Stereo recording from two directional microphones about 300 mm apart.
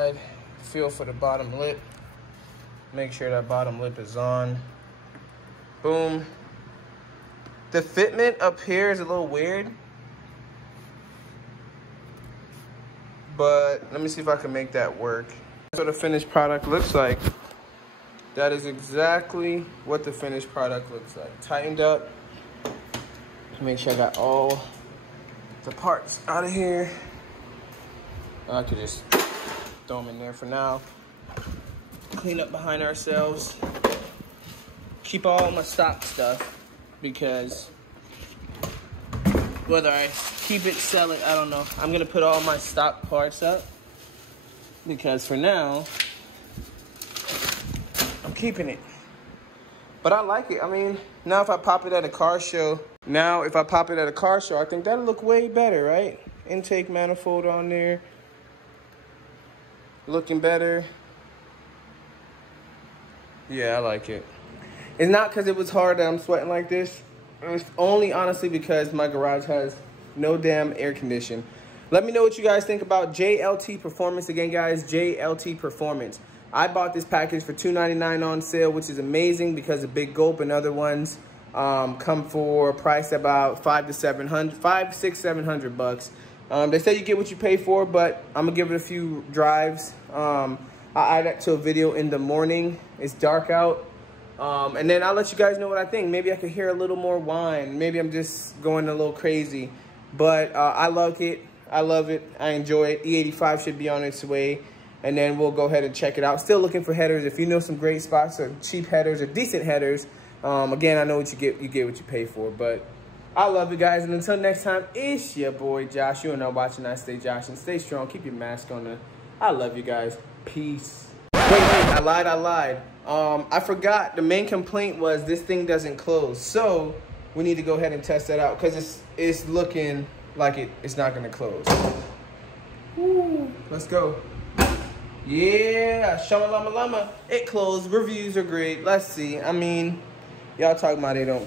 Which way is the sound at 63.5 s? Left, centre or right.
Centre.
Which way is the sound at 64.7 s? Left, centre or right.
Centre.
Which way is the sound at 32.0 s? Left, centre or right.
Right.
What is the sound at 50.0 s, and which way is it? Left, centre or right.
Speech, centre.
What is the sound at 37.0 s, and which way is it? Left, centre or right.
Speech, centre.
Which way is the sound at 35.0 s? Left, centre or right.
Right.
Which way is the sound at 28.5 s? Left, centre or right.
Centre.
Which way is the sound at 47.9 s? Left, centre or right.
Centre.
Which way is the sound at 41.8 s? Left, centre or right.
Right.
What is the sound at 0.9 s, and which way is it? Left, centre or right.
Speech, centre.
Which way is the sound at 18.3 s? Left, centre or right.
Centre.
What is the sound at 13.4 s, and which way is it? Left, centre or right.
A man's voice, centre.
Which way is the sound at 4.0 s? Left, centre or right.
Centre.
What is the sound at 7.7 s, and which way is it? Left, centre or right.
A man's voice, centre.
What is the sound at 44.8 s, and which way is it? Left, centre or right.
Speech, right.